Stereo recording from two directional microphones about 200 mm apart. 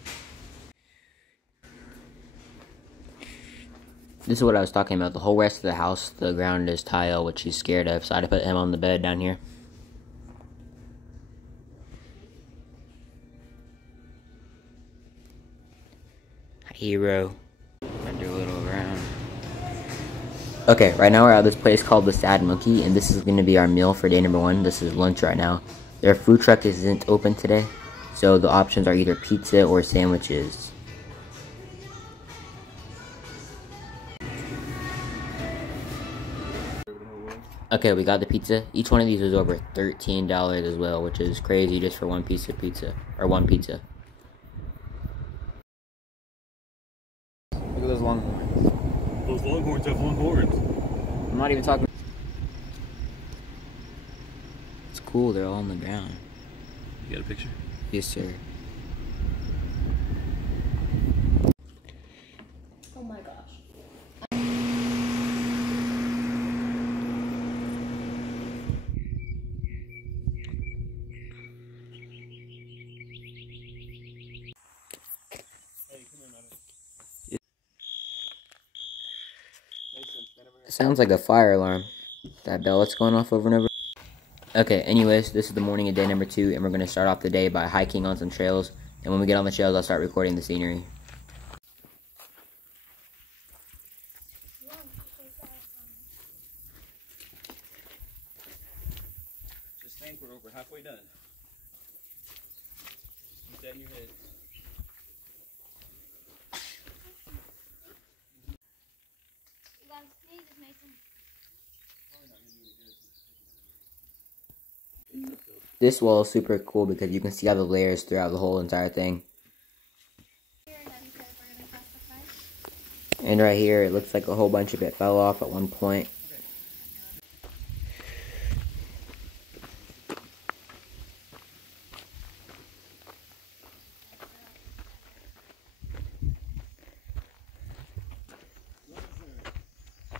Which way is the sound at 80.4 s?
25° left (ahead or behind).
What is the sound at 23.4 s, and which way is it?
Speech, 15° left (ahead or behind).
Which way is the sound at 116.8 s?
15° left (ahead or behind).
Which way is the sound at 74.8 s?
45° right (ahead or behind).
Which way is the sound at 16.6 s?
Centre (ahead or behind).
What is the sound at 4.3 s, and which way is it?
Speech, 15° left (ahead or behind).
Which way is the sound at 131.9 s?
5° left (ahead or behind).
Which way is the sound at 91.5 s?
10° left (ahead or behind).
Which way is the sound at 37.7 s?
25° left (ahead or behind).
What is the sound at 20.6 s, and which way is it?
Speech, 15° left (ahead or behind).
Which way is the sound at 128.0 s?
Centre (ahead or behind).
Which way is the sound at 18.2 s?
5° left (ahead or behind).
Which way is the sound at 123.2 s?
15° left (ahead or behind).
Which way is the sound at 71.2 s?
5° right (ahead or behind).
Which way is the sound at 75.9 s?
35° right (ahead or behind).